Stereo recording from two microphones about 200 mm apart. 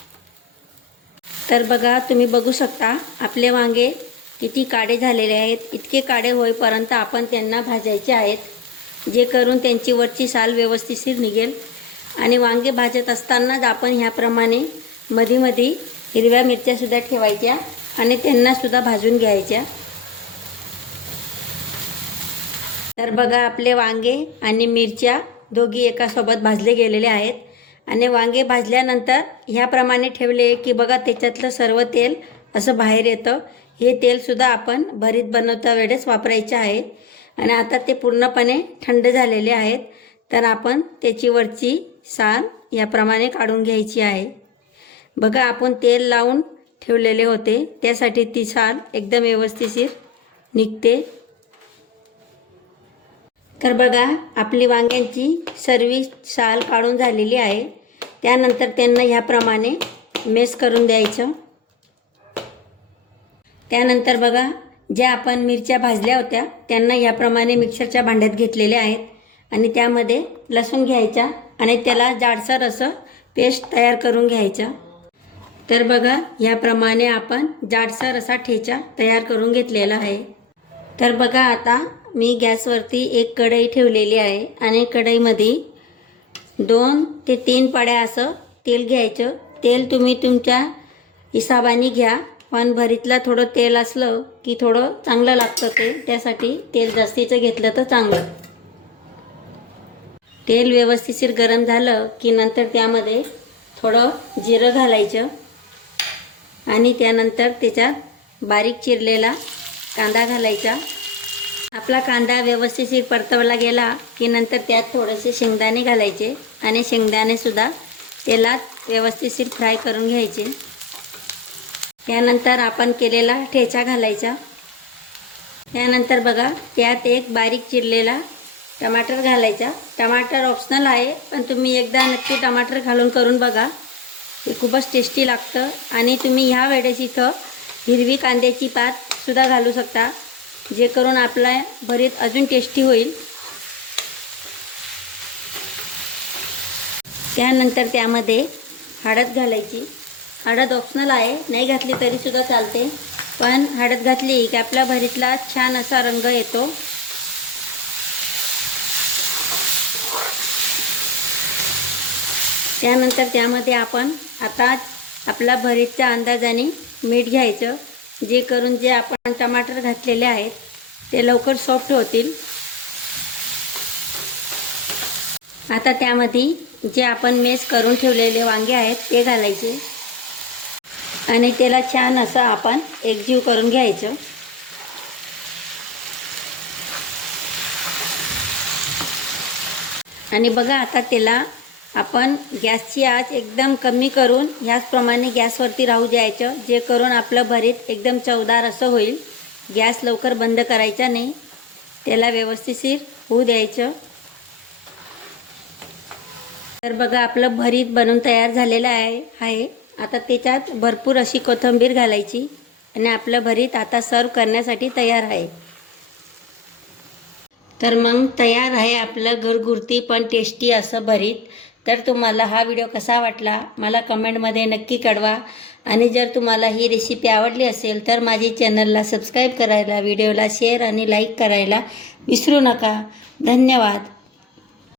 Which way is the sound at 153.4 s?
55° left (ahead or behind).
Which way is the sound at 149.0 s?
50° left (ahead or behind).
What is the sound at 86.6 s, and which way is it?
A woman's voice, 45° left (ahead or behind).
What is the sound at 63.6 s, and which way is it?
A woman's voice, 45° left (ahead or behind).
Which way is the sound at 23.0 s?
45° left (ahead or behind).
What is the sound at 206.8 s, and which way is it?
A woman's voice, 45° left (ahead or behind).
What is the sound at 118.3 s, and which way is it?
Speech, 50° left (ahead or behind).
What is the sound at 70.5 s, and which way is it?
A woman's voice, 40° left (ahead or behind).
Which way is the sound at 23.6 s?
45° left (ahead or behind).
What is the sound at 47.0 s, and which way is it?
A woman's voice, 55° left (ahead or behind).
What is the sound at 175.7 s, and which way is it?
Frying, 50° left (ahead or behind).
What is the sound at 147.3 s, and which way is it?
Speech, 35° left (ahead or behind).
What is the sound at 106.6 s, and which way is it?
A woman's voice, 60° left (ahead or behind).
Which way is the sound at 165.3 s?
55° left (ahead or behind).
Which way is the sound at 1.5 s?
45° left (ahead or behind).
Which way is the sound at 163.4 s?
55° left (ahead or behind).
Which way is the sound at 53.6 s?
45° left (ahead or behind).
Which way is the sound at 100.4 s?
45° left (ahead or behind).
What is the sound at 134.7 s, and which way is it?
Speech, 50° left (ahead or behind).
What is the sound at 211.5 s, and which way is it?
A woman's voice, 45° left (ahead or behind).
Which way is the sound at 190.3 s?
45° left (ahead or behind).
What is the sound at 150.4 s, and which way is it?
Speech, 55° left (ahead or behind).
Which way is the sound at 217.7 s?
35° left (ahead or behind).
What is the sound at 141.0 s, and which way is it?
Sizzle, 50° left (ahead or behind).